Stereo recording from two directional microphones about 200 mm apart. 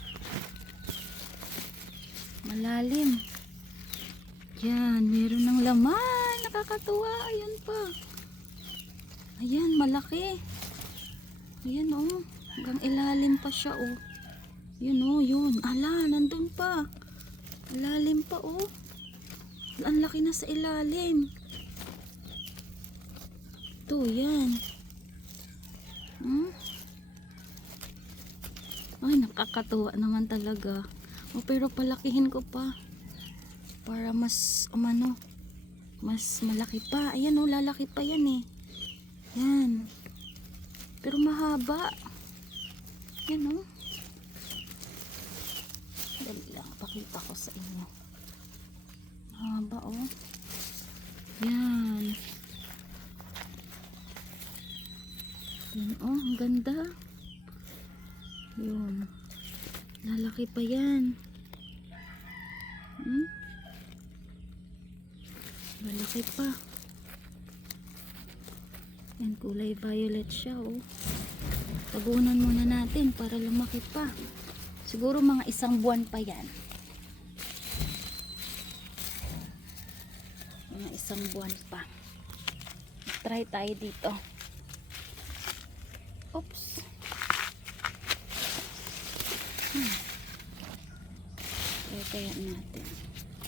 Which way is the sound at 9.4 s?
10° left (ahead or behind).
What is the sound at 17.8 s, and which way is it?
Speech, 15° left (ahead or behind).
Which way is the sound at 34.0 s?
15° left (ahead or behind).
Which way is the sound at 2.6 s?
5° right (ahead or behind).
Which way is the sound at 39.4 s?
15° left (ahead or behind).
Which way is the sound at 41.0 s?
5° left (ahead or behind).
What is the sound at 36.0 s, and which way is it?
A woman's voice, 10° left (ahead or behind).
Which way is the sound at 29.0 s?
10° left (ahead or behind).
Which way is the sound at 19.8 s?
10° left (ahead or behind).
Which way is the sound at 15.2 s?
10° left (ahead or behind).